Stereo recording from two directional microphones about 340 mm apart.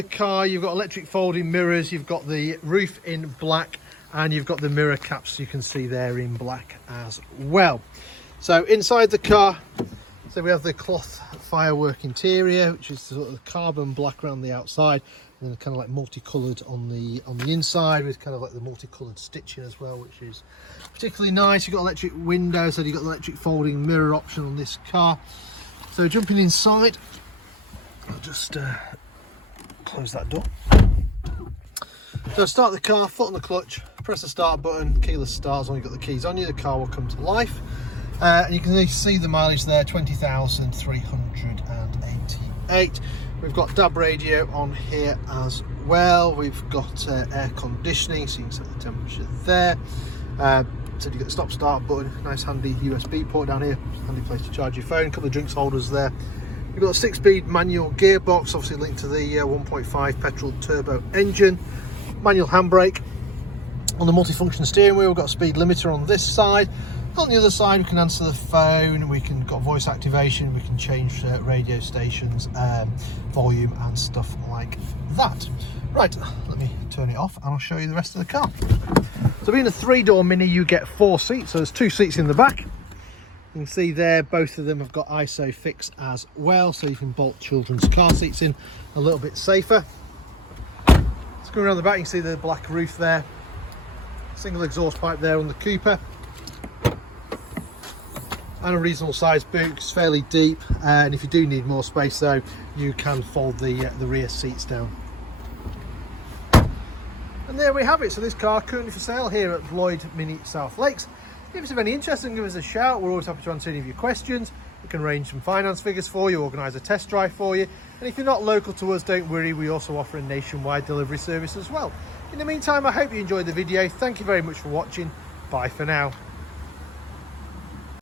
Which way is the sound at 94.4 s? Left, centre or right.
Centre.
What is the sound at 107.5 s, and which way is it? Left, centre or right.
Speech, centre.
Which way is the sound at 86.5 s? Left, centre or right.
Centre.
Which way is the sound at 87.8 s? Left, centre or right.
Centre.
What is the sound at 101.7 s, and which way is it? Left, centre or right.
Speech, centre.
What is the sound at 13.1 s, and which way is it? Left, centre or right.
Speech, centre.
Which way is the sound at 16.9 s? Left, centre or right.
Centre.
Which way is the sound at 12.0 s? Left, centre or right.
Right.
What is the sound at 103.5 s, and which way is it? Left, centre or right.
Speech, centre.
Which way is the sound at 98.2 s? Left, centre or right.
Centre.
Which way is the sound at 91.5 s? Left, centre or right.
Centre.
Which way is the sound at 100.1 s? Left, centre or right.
Right.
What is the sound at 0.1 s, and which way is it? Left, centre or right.
Speech, centre.